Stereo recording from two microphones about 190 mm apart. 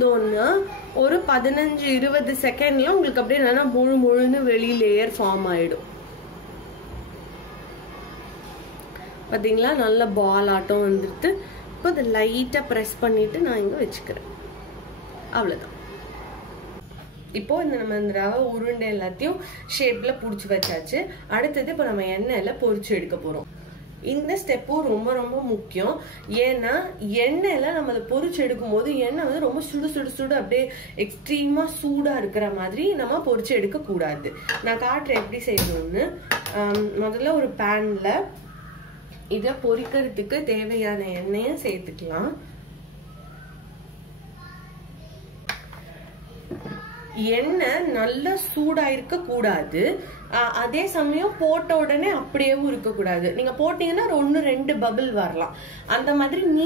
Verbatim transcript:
ஒன்று ஒரு பதினஞ்சு இருபது செகண்ட்ல உங்களுக்கு அப்படியே என்னன்னா முழு முழுன்னு வெளி லேயர் ஃபார்ம் ஆயிடும். பாத்தீங்களா, நல்ல பால் ஆட்டம் வந்துட்டு. இப்போ அதை லைட்டா ப்ரெஸ் பண்ணிட்டு நான் இங்க வச்சுக்கிறேன். அவ்வளவுதான். இப்போ இந்த நம்ம இந்த ரவை உருண்டை எல்லாத்தையும் ஷேப்ல புடிச்சு வச்சாச்சு. அடுத்தது இப்போ நம்ம எண்ணெயில பொரிச்சு எடுக்க போறோம். இந்த ஸ்டெப்பும் ரொம்ப ரொம்ப முக்கியம். ஏன்னா எண்ணெயில நம்ம அதை பொரிச்சு எடுக்கும் போது எண்ணெய் வந்து ரொம்ப சுடு சுடு சுடு அப்படியே எக்ஸ்ட்ரீமா சூடா இருக்கிற மாதிரி நம்ம பொரிச்சு எடுக்க கூடாது. நான் காட்டுறேன் எப்படி செய்யணும்னு. முதல்ல ஒரு பேன்ல இதை பொரிக்கிறதுக்கு தேவையான எண்ணெயை சேர்த்துக்கலாம். எண்ணெய் நல்லா சூடா இருக்க கூடாது, அதே சமயம் போட்ட உடனே அப்படியேவும் இருக்க கூடாது. நீங்க போட்டீங்கன்னா ஒன்னு ரெண்டு பபிள் வரலாம். அந்த மாதிரி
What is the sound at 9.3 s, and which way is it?
A woman's voice, 55° left (ahead or behind).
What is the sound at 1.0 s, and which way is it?
A woman's voice, 55° left (ahead or behind).